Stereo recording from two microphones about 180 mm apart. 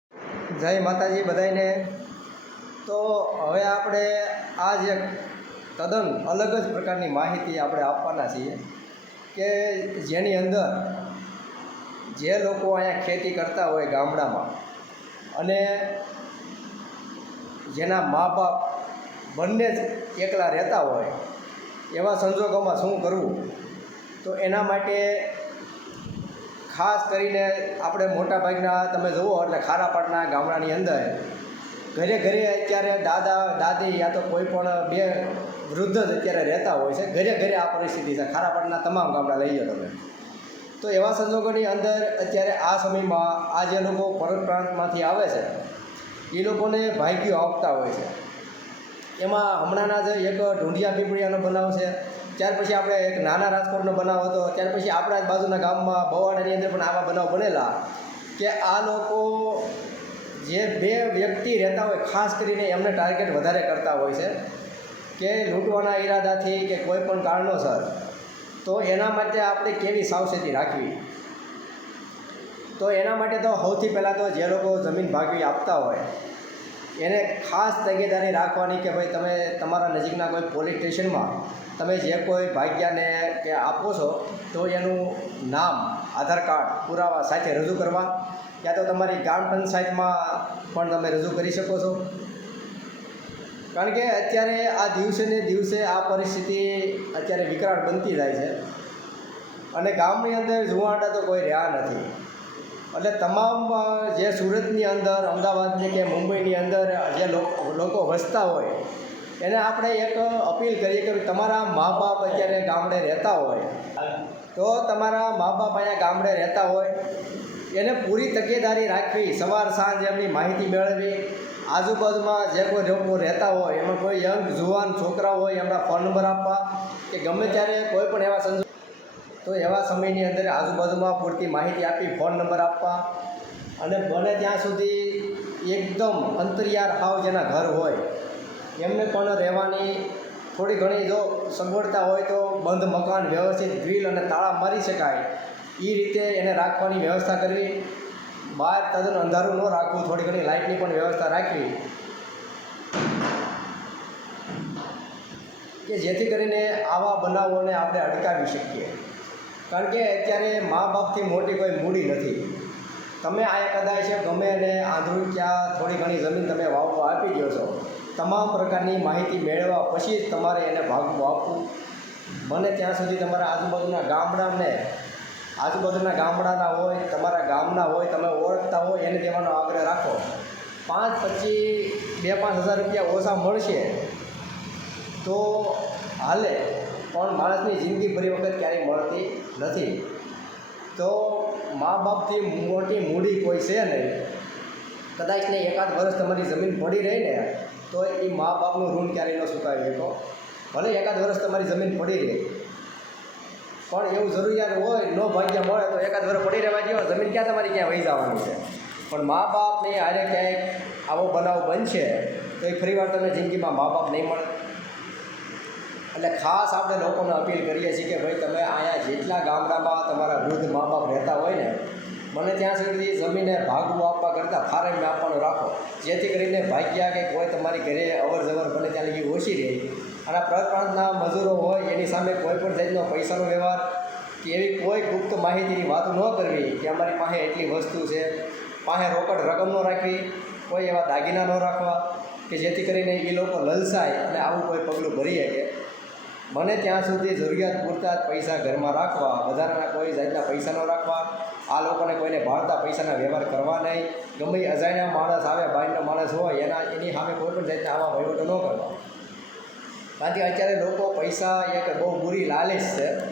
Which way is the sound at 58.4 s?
20° right (ahead or behind).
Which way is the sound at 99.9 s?
20° right (ahead or behind).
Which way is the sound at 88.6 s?
20° right (ahead or behind).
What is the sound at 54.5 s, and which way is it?
Speech, 20° right (ahead or behind).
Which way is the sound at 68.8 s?
15° right (ahead or behind).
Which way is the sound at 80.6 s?
15° right (ahead or behind).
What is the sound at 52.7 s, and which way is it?
Speech, 20° right (ahead or behind).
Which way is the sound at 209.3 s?
10° right (ahead or behind).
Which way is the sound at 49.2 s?
20° right (ahead or behind).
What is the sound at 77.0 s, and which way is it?
A man's voice, 15° right (ahead or behind).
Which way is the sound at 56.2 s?
20° right (ahead or behind).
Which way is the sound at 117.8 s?
15° right (ahead or behind).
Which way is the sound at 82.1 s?
15° right (ahead or behind).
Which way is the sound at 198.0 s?
20° right (ahead or behind).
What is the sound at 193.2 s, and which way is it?
A man's voice, 20° right (ahead or behind).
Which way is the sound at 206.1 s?
5° right (ahead or behind).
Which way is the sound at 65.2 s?
20° right (ahead or behind).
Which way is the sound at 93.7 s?
15° right (ahead or behind).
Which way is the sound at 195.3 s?
20° right (ahead or behind).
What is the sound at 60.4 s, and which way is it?
A man's voice, 15° right (ahead or behind).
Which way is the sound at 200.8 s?
20° right (ahead or behind).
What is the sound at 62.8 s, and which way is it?
A man's voice, 15° right (ahead or behind).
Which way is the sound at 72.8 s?
20° right (ahead or behind).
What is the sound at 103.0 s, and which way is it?
A man's voice, 20° right (ahead or behind).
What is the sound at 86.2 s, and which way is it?
A man's voice, 15° right (ahead or behind).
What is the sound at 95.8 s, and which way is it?
A man's voice, 20° right (ahead or behind).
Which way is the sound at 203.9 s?
30° right (ahead or behind).